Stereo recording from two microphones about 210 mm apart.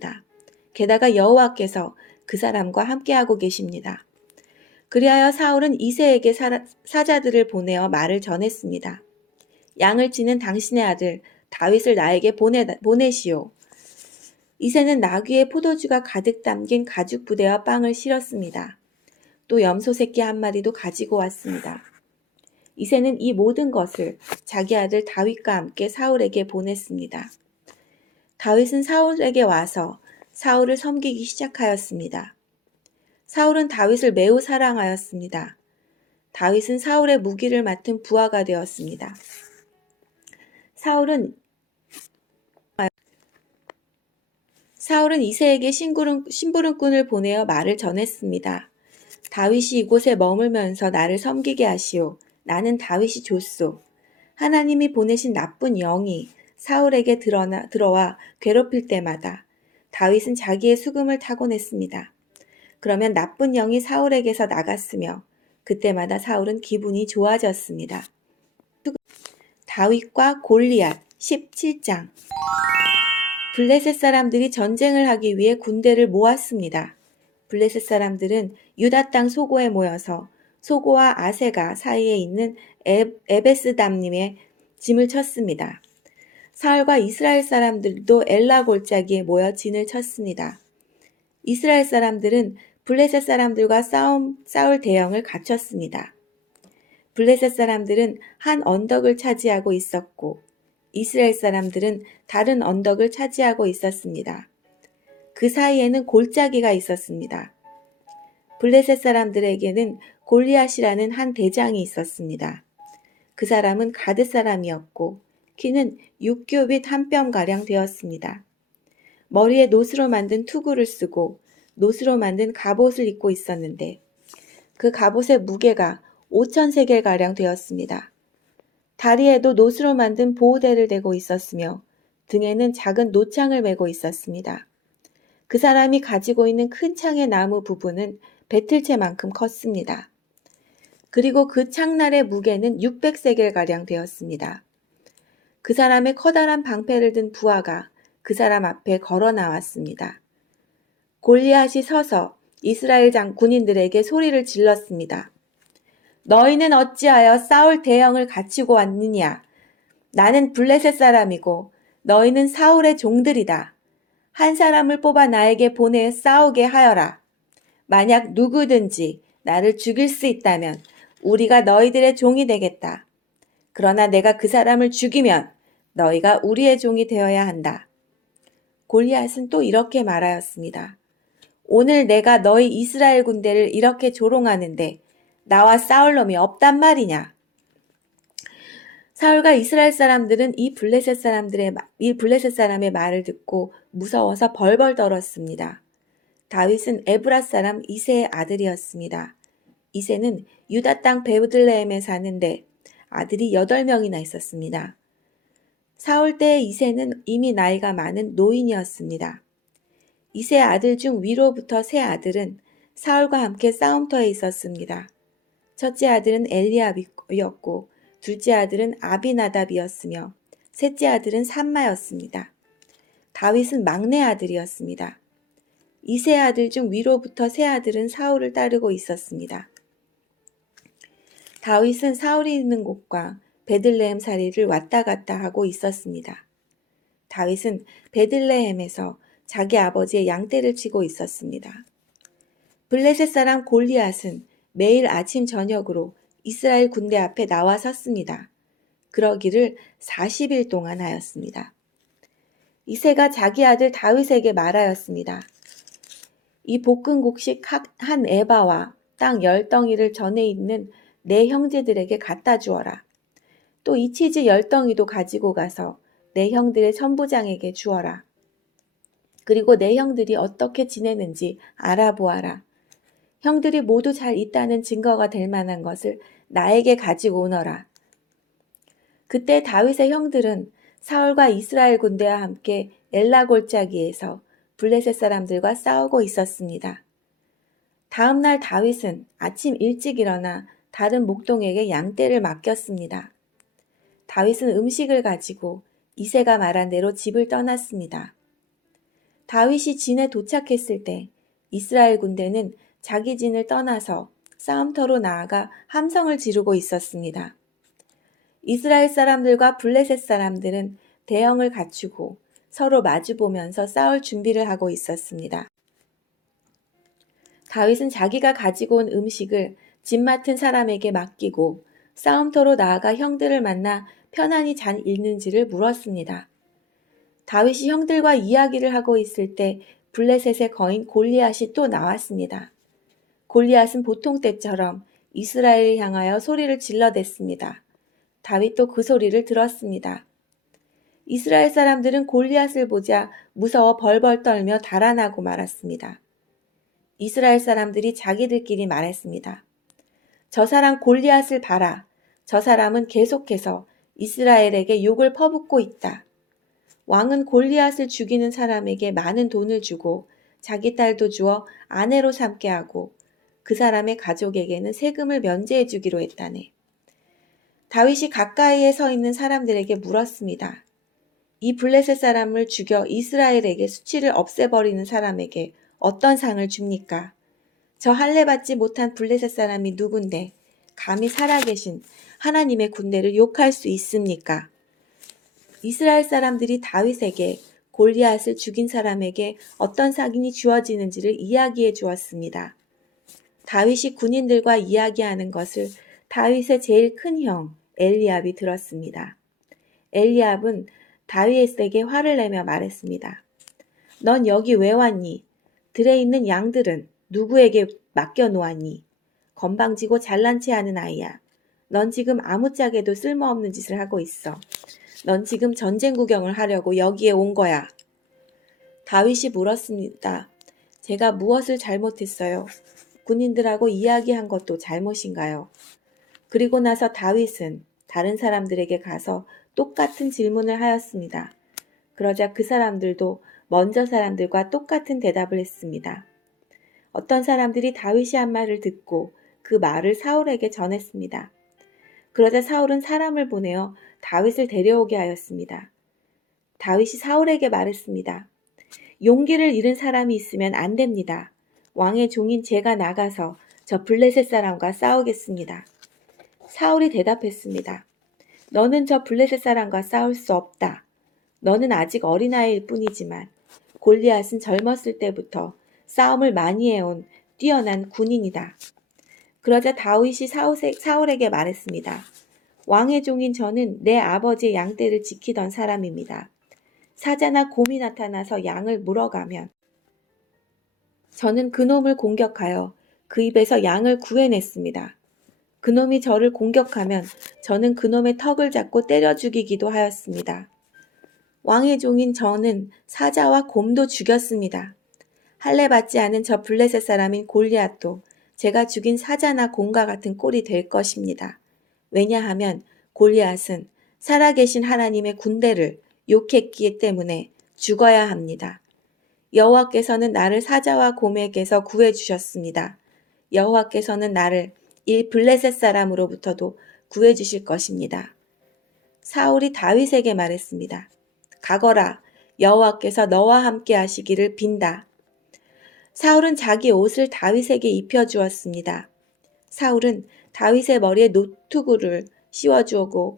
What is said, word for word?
같다. 게다가 여호와께서 그 사람과 함께하고 계십니다. 그리하여 사울은 이새에게 사자들을 보내어 말을 전했습니다. 양을 치는 당신의 아들 다윗을 나에게 보내, 보내시오. 이새는 나귀에 포도주가 가득 담긴 가죽 부대와 빵을 실었습니다. 또 염소 새끼 한 마리도 가지고 왔습니다. 이새는 이 모든 것을 자기 아들 다윗과 함께 사울에게 보냈습니다. 다윗은 사울에게 와서 사울을 섬기기 시작하였습니다. 사울은 다윗을 매우 사랑하였습니다. 다윗은 사울의 무기를 맡은 부하가 되었습니다. 사울은 사울은 이새에게 심부름, 심부름꾼을 보내어 말을 전했습니다. 다윗이 이곳에 머물면서 나를 섬기게 하시오. 나는 다윗이 좋소. 하나님이 보내신 나쁜 영이 사울에게 드러나, 들어와 괴롭힐 때마다 다윗은 자기의 수금을 타곤했습니다. 그러면 나쁜 영이 사울에게서 나갔으며 그때마다 사울은 기분이 좋아졌습니다. 다윗과 골리앗 십칠 장. 블레셋 사람들이 전쟁을 하기 위해 군대를 모았습니다. 블레셋 사람들은 유다 땅 소고에 모여서 소고와 아세가 사이에 있는 에베스담님의 짐을 쳤습니다. 사울과 이스라엘 사람들도 엘라 골짜기에 모여 진을 쳤습니다. 이스라엘 사람들은 블레셋 사람들과 싸움, 싸울 대형을 갖췄습니다. 블레셋 사람들은 한 언덕을 차지하고 있었고 이스라엘 사람들은 다른 언덕을 차지하고 있었습니다. 그 사이에는 골짜기가 있었습니다. 블레셋 사람들에게는 골리앗이라는 한 대장이 있었습니다. 그 사람은 가드 사람이었고 키는 육 규빗 한 뼘가량 되었습니다. 머리에 노스로 만든 투구를 쓰고 노스로 만든 갑옷을 입고 있었는데 그 갑옷의 무게가 오천 세겔가량 되었습니다. 다리에도 노스로 만든 보호대를 대고 있었으며 등에는 작은 노창을 메고 있었습니다. 그 사람이 가지고 있는 큰 창의 나무 부분은 배틀채만큼 컸습니다. 그리고 그 창날의 무게는 육백 세겔가량 되었습니다. 그 사람의 커다란 방패를 든 부하가 그 사람 앞에 걸어 나왔습니다. 골리앗이 서서 이스라엘 장 군인들에게 소리를 질렀습니다. 너희는 어찌하여 싸울 대형을 갖추고 왔느냐? 나는 블레셋 사람이고 너희는 사울의 종들이다. 한 사람을 뽑아 나에게 보내 싸우게 하여라. 만약 누구든지 나를 죽일 수 있다면 우리가 너희들의 종이 되겠다. 그러나 내가 그 사람을 죽이면 너희가 우리의 종이 되어야 한다. 골리앗은 또 이렇게 말하였습니다. 오늘 내가 너희 이스라엘 군대를 이렇게 조롱하는데 나와 싸울 놈이 없단 말이냐? 사울과 이스라엘 사람들은 이 블레셋 사람들의 이 블레셋 사람의 말을 듣고 무서워서 벌벌 떨었습니다. 다윗은 에브라 사람 이새의 아들이었습니다. 이새는 유다 땅 베들레헴에 사는데 아들이 여덟 명이나 있었습니다. 사울 때의 이새는 이미 나이가 많은 노인이었습니다. 이새의 아들 중 위로부터 세 아들은 사울과 함께 싸움터에 있었습니다. 첫째 아들은 엘리압이었고 둘째 아들은 아비나답이었으며 셋째 아들은 삼마였습니다. 다윗은 막내 아들이었습니다. 이새의 아들 중 위로부터 세 아들은 사울을 따르고 있었습니다. 다윗은 사울이 있는 곳과 베들레헴 사리를 왔다 갔다 하고 있었습니다. 다윗은 베들레헴에서 자기 아버지의 양떼를 치고 있었습니다. 블레셋 사람 골리앗은 매일 아침 저녁으로 이스라엘 군대 앞에 나와 섰습니다. 그러기를 사십 일 동안 하였습니다. 이새가 자기 아들 다윗에게 말하였습니다. 이 볶은곡식 한 에바와 땅 열 덩이를 전에 있는 내 형제들에게 갖다 주어라. 또 이 치즈 열 덩이도 가지고 가서 내 형들의 천부장에게 주어라. 그리고 내 형들이 어떻게 지내는지 알아보아라. 형들이 모두 잘 있다는 증거가 될 만한 것을 나에게 가지고 오너라. 그때 다윗의 형들은 사울과 이스라엘 군대와 함께 엘라 골짜기에서 블레셋 사람들과 싸우고 있었습니다. 다음 날 다윗은 아침 일찍 일어나 다른 목동에게 양떼를 맡겼습니다. 다윗은 음식을 가지고 이새가 말한 대로 집을 떠났습니다. 다윗이 진에 도착했을 때 이스라엘 군대는 자기 진을 떠나서 싸움터로 나아가 함성을 지르고 있었습니다. 이스라엘 사람들과 블레셋 사람들은 대형을 갖추고 서로 마주보면서 싸울 준비를 하고 있었습니다. 다윗은 자기가 가지고 온 음식을 집 맡은 사람에게 맡기고 싸움터로 나아가 형들을 만나 편안히 잘 있는지를 물었습니다. 다윗이 형들과 이야기를 하고 있을 때 블레셋의 거인 골리앗이 또 나왔습니다. 골리앗은 보통 때처럼 이스라엘을 향하여 소리를 질러댔습니다. 다윗도 그 소리를 들었습니다. 이스라엘 사람들은 골리앗을 보자 무서워 벌벌 떨며 달아나고 말았습니다. 이스라엘 사람들이 자기들끼리 말했습니다. 저 사람 골리앗을 봐라. 저 사람은 계속해서 이스라엘에게 욕을 퍼붓고 있다. 왕은 골리앗을 죽이는 사람에게 많은 돈을 주고 자기 딸도 주어 아내로 삼게 하고 그 사람의 가족에게는 세금을 면제해 주기로 했다네. 다윗이 가까이에 서 있는 사람들에게 물었습니다. 이 블레셋 사람을 죽여 이스라엘에게 수치를 없애버리는 사람에게 어떤 상을 줍니까? 저 할례받지 못한 블레셋 사람이 누군데 감히 살아계신 하나님의 군대를 욕할 수 있습니까? 이스라엘 사람들이 다윗에게 골리앗을 죽인 사람에게 어떤 상이 주어지는지를 이야기해 주었습니다. 다윗이 군인들과 이야기하는 것을 다윗의 제일 큰 형 엘리압이 들었습니다. 엘리압은 다윗에게 화를 내며 말했습니다. 넌 여기 왜 왔니? 들에 있는 양들은 누구에게 맡겨놓았니? 건방지고 잘난 체하는 아이야. 넌 지금 아무짝에도 쓸모없는 짓을 하고 있어. 넌 지금 전쟁 구경을 하려고 여기에 온 거야. 다윗이 물었습니다. 제가 무엇을 잘못했어요? 군인들하고 이야기한 것도 잘못인가요? 그리고 나서 다윗은 다른 사람들에게 가서 똑같은 질문을 하였습니다. 그러자 그 사람들도 먼저 사람들과 똑같은 대답을 했습니다. 어떤 사람들이 다윗이 한 말을 듣고 그 말을 사울에게 전했습니다. 그러자 사울은 사람을 보내어 다윗을 데려오게 하였습니다. 다윗이 사울에게 말했습니다. 용기를 잃은 사람이 있으면 안 됩니다. 왕의 종인 제가 나가서 저 블레셋 사람과 싸우겠습니다. 사울이 대답했습니다. 너는 저 블레셋 사람과 싸울 수 없다. 너는 아직 어린아이일 뿐이지만 골리앗은 젊었을 때부터 싸움을 많이 해온 뛰어난 군인이다. 그러자 다윗이 사울에게 말했습니다. 왕의 종인 저는 내 아버지의 양떼를 지키던 사람입니다. 사자나 곰이 나타나서 양을 물어가면 저는 그놈을 공격하여 그 입에서 양을 구해냈습니다. 그놈이 저를 공격하면 저는 그놈의 턱을 잡고 때려 죽이기도 하였습니다. 왕의 종인 저는 사자와 곰도 죽였습니다. 할례받지 않은 저 블레셋 사람인 골리앗도 제가 죽인 사자나 곰과 같은 꼴이 될 것입니다. 왜냐하면 골리앗은 살아계신 하나님의 군대를 욕했기 때문에 죽어야 합니다. 여호와께서는 나를 사자와 곰에게서 구해주셨습니다. 여호와께서는 나를 이 블레셋 사람으로부터도 구해주실 것입니다. 사울이 다윗에게 말했습니다. 가거라, 여호와께서 너와 함께 하시기를 빈다. 사울은 자기 옷을 다윗에게 입혀주었습니다. 사울은 다윗의 머리에 노투구를 씌워주고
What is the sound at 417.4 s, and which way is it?
A woman's voice, 40° left (ahead or behind).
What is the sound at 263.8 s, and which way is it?
A woman's voice, 35° left (ahead or behind).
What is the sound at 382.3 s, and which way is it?
A woman's voice, 30° left (ahead or behind).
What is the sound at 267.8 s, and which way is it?
Speech, 55° left (ahead or behind).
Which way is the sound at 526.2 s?
40° left (ahead or behind).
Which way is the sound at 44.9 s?
40° left (ahead or behind).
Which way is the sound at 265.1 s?
50° left (ahead or behind).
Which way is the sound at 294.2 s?
40° left (ahead or behind).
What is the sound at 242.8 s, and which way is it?
A woman's voice, 40° left (ahead or behind).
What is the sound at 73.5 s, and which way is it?
A woman's voice, 40° left (ahead or behind).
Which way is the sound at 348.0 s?
45° left (ahead or behind).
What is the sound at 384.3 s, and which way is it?
A woman's voice, 45° left (ahead or behind).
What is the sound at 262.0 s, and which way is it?
A woman's voice, 40° left (ahead or behind).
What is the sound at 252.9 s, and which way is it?
Speech, 55° left (ahead or behind).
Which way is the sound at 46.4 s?
40° left (ahead or behind).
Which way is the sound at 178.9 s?
40° left (ahead or behind).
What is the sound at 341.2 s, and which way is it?
Speech, 40° left (ahead or behind).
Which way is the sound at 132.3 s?
40° left (ahead or behind).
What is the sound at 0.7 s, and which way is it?
A woman's voice, 40° left (ahead or behind).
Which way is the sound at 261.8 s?
55° left (ahead or behind).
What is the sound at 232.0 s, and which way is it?
A woman's voice, 40° left (ahead or behind).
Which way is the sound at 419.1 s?
40° left (ahead or behind).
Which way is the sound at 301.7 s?
40° left (ahead or behind).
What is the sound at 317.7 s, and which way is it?
A woman's voice, 45° left (ahead or behind).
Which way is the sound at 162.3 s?
40° left (ahead or behind).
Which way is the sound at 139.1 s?
35° left (ahead or behind).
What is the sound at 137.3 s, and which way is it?
A woman's voice, 50° left (ahead or behind).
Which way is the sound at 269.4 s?
40° left (ahead or behind).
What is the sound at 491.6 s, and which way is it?
Speech, 45° left (ahead or behind).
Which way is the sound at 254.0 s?
35° left (ahead or behind).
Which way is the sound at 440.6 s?
35° left (ahead or behind).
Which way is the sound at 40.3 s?
35° left (ahead or behind).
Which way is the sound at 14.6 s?
40° left (ahead or behind).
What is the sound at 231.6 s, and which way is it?
Speech, 40° left (ahead or behind).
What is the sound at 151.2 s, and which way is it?
A woman's voice, 40° left (ahead or behind).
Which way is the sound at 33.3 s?
40° left (ahead or behind).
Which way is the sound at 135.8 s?
35° left (ahead or behind).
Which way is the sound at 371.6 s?
50° left (ahead or behind).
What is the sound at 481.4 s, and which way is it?
A woman's voice, 40° left (ahead or behind).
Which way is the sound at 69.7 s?
45° left (ahead or behind).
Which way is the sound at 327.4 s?
40° left (ahead or behind).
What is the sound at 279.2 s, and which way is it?
A woman's voice, 40° left (ahead or behind).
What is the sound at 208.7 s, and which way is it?
Speech, 35° left (ahead or behind).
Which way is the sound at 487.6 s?
35° left (ahead or behind).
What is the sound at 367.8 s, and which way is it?
Speech, 45° left (ahead or behind).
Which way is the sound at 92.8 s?
40° left (ahead or behind).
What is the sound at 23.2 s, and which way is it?
A woman's voice, 35° left (ahead or behind).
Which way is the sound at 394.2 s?
40° left (ahead or behind).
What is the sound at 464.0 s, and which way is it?
A woman's voice, 35° left (ahead or behind).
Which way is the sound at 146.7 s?
40° left (ahead or behind).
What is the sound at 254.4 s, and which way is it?
Speech, 50° left (ahead or behind).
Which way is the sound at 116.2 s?
40° left (ahead or behind).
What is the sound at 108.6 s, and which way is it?
Speech, 35° left (ahead or behind).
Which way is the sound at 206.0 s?
40° left (ahead or behind).